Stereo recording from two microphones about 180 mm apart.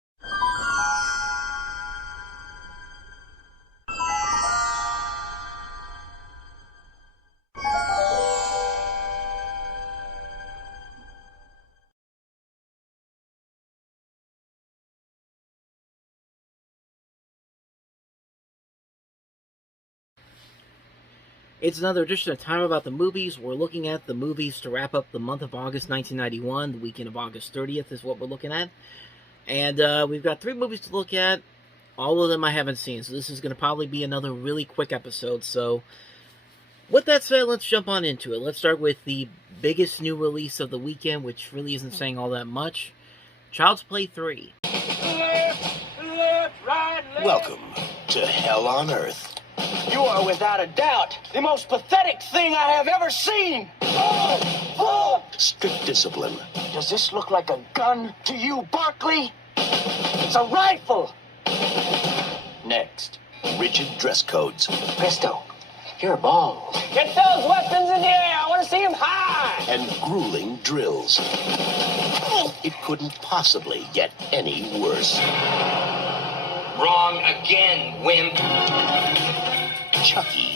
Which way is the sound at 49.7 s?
20° right (ahead or behind).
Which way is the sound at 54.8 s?
20° left (ahead or behind).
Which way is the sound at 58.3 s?
Centre (ahead or behind).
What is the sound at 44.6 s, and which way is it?
Music, 25° left (ahead or behind).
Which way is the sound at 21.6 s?
15° left (ahead or behind).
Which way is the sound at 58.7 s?
20° left (ahead or behind).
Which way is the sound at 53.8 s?
20° right (ahead or behind).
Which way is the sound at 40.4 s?
10° left (ahead or behind).